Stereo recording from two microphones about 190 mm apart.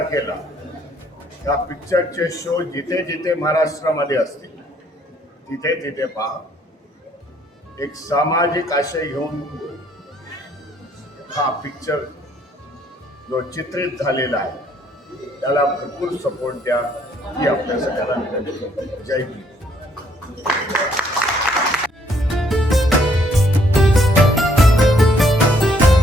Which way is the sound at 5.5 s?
20° left (ahead or behind).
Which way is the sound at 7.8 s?
20° left (ahead or behind).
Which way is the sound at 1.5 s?
15° left (ahead or behind).